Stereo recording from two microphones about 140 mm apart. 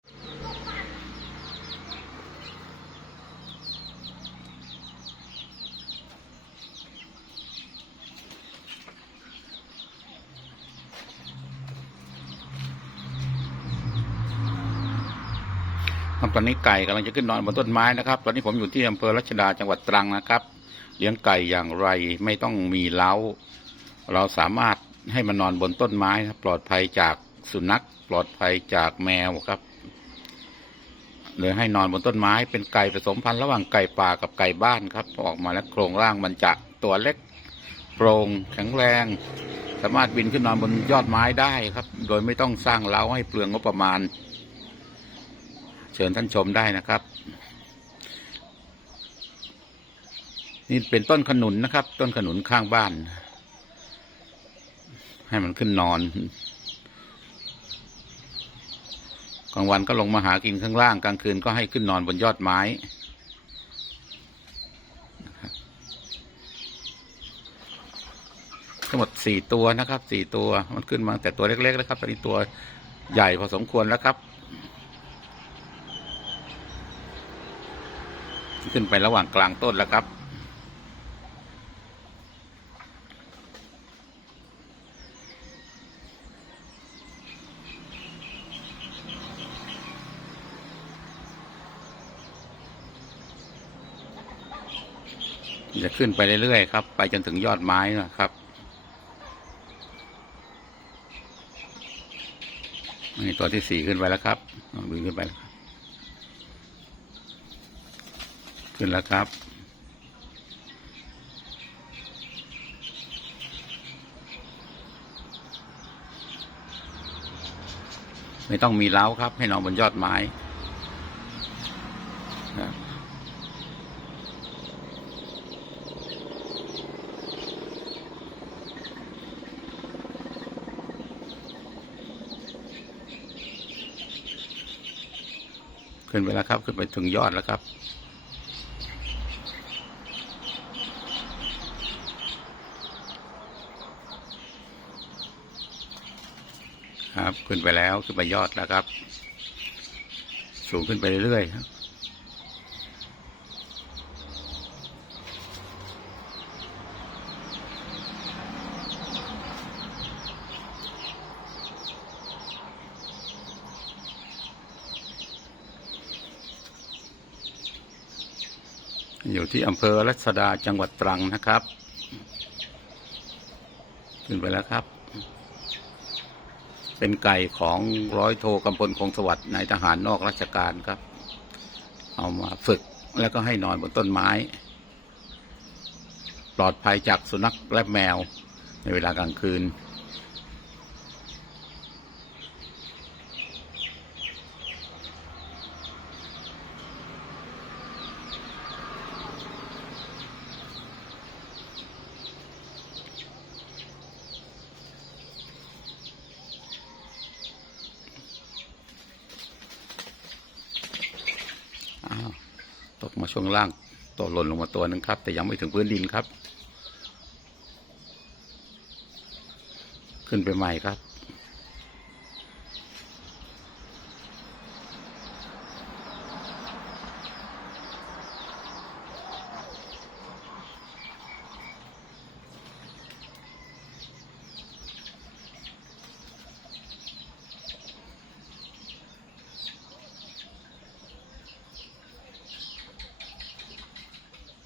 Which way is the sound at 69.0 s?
15° left (ahead or behind).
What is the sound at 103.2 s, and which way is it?
Speech, 10° left (ahead or behind).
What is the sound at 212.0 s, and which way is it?
Livestock, 25° left (ahead or behind).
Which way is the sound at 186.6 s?
20° left (ahead or behind).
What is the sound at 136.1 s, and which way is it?
Speech, 15° left (ahead or behind).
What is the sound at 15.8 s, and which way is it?
A man's voice, 10° left (ahead or behind).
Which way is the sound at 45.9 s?
15° left (ahead or behind).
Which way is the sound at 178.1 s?
20° left (ahead or behind).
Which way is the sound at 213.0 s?
10° left (ahead or behind).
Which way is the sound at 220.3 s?
10° left (ahead or behind).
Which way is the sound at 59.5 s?
15° left (ahead or behind).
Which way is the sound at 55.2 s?
10° left (ahead or behind).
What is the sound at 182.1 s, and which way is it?
Speech, 20° left (ahead or behind).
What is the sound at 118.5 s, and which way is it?
Speech, 15° left (ahead or behind).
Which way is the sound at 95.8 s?
15° left (ahead or behind).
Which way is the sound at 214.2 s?
10° left (ahead or behind).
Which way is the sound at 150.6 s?
15° left (ahead or behind).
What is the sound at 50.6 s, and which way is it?
A man's voice, 15° left (ahead or behind).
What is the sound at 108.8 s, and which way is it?
Speech, 15° left (ahead or behind).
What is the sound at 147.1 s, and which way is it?
Speech, 15° left (ahead or behind).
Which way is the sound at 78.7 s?
15° left (ahead or behind).